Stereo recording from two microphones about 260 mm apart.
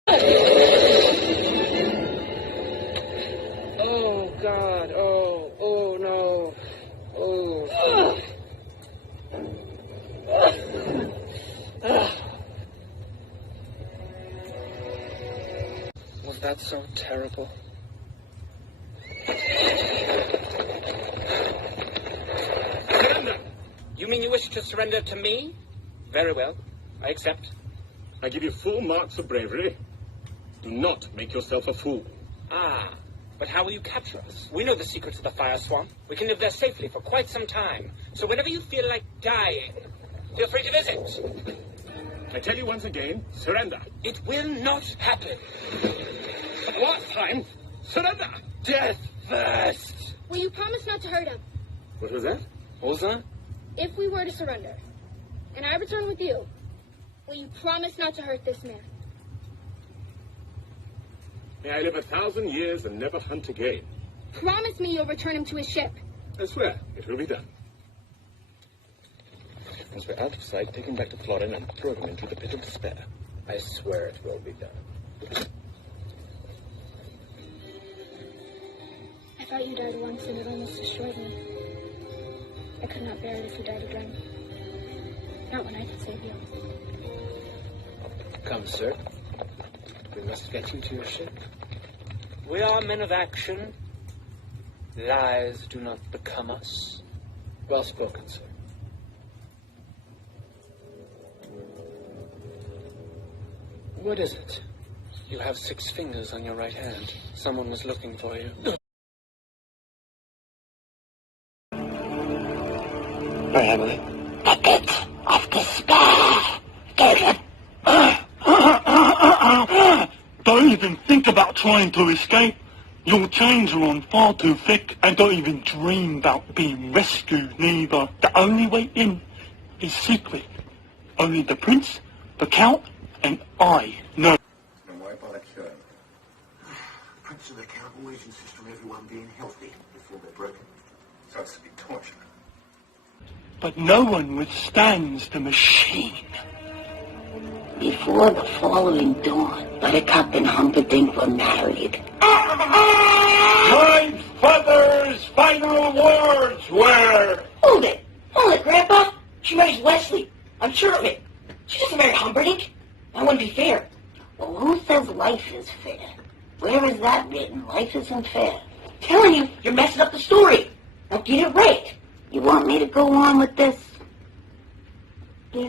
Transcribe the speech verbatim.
Oh, God. Oh, oh, no. Oh. Was that so terrible? Surrender! You mean you wish to surrender to me? Very well. I accept. I give you full marks of bravery. Do not make yourself a fool. Ah, but how will you capture us? We know the secrets of the fire swamp. We can live there safely for quite some time. So whenever you feel like dying, feel free to visit. I tell you once again, surrender. It will not happen. Last time, surrender. Death first. Will you promise not to hurt him? What was that? What was that? If we were to surrender, and I return with you, will you promise not to hurt this man? May I live a thousand years and never hunt again. Promise me you'll return him to his ship. I swear, it will be done. Once we're out of sight, take him back to Florida and throw him into the pit of despair. I swear it will be done. I thought you died once and it almost destroyed me. I could not bear it if you died again. Not when I could save you. Come, sir. We must get you to your ship. We are men of action. Lies do not become us. Well spoken, sir. What is it? You have six fingers on your right hand. Someone was looking for you. Where am I? The pit of despair. David. Don't even think about trying to escape. Your chains are on far too thick, and don't even dream about being rescued neither. The only way in is secret. Only the prince, the count, and I know. And why bother killing? The prince and the count always insist on everyone being healthy before they're broken. So it's to be tortured. But no one withstands the machine. Before the following dawn, Buttercup and Humperdinck were married. My father's final words were... Hold it. Hold it, Grandpa. She marries Wesley. I'm sure of it. She doesn't marry Humperdinck. That wouldn't be fair. Well, who says life is fair? Where is that written? Life isn't fair. I'm telling you, you're messing up the story. Now get it right. You want me to go on with this? Yeah.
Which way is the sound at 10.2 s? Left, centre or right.
Right.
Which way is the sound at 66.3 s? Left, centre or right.
Right.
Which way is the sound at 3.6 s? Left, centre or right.
Right.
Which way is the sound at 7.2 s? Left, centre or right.
Right.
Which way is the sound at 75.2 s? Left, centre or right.
Right.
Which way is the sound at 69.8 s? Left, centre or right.
Right.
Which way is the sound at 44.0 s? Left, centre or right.
Right.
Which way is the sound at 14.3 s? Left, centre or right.
Right.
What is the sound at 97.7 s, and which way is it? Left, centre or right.
A man's voice, right.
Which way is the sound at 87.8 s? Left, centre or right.
Right.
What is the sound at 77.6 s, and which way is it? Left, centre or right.
Music, right.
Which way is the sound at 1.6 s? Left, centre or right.
Right.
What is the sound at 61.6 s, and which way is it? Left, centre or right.
A man's voice, right.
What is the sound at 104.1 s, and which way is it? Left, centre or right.
Speech, right.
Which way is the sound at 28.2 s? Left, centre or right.
Right.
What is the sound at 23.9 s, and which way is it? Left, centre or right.
A man's voice, right.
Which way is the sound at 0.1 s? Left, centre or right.
Right.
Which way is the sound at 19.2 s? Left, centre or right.
Right.